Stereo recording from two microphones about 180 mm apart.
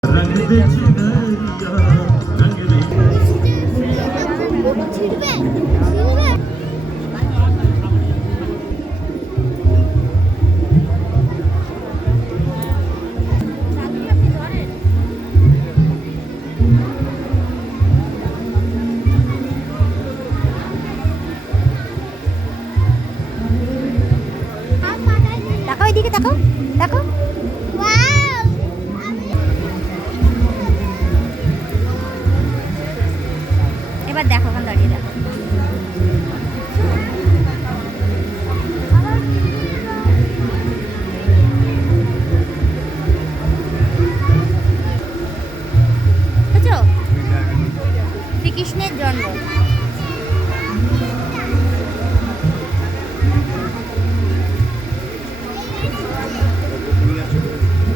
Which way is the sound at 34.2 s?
10° right (ahead or behind).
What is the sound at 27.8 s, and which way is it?
Cat, centre (ahead or behind).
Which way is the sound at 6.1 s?
30° right (ahead or behind).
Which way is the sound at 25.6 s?
5° left (ahead or behind).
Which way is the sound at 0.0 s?
20° left (ahead or behind).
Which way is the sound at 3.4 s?
45° right (ahead or behind).